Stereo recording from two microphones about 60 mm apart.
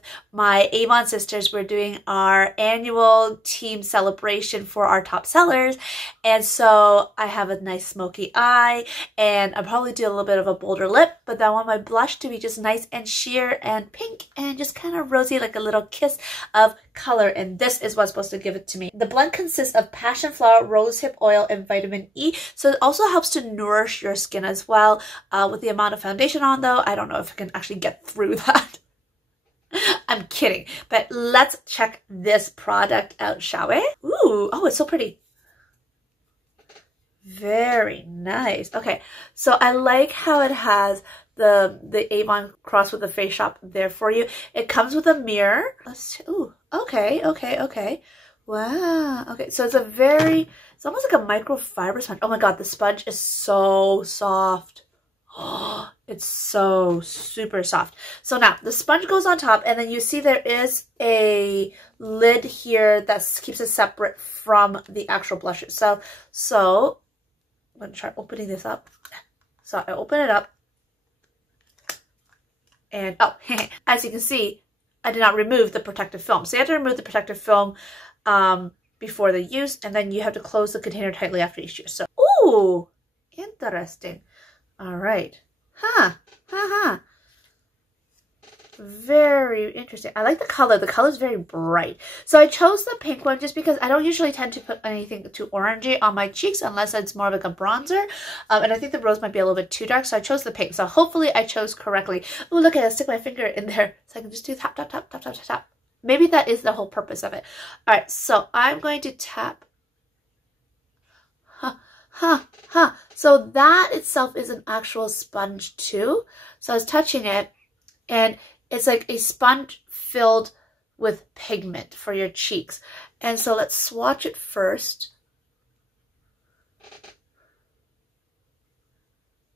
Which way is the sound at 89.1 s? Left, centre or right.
Left.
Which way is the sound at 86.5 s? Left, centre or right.
Left.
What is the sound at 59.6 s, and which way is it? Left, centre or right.
Speech, left.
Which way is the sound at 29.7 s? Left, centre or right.
Centre.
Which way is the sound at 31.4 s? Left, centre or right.
Left.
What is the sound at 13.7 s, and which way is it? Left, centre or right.
Speech, left.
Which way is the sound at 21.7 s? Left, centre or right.
Right.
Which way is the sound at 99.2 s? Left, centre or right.
Centre.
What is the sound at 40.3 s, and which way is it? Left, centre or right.
A woman's voice, left.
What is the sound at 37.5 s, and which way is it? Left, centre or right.
Speech, centre.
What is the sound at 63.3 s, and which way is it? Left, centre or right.
Speech, left.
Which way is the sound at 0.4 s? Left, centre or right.
Centre.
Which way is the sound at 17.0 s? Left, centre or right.
Centre.